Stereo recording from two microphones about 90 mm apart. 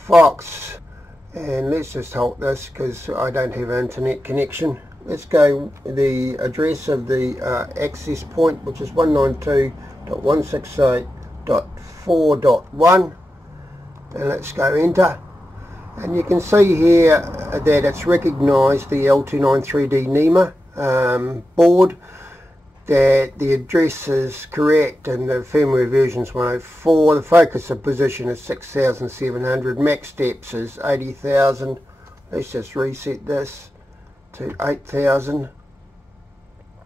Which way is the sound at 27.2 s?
30° right (ahead or behind).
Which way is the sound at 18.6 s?
30° right (ahead or behind).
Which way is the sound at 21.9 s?
30° right (ahead or behind).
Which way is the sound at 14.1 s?
30° right (ahead or behind).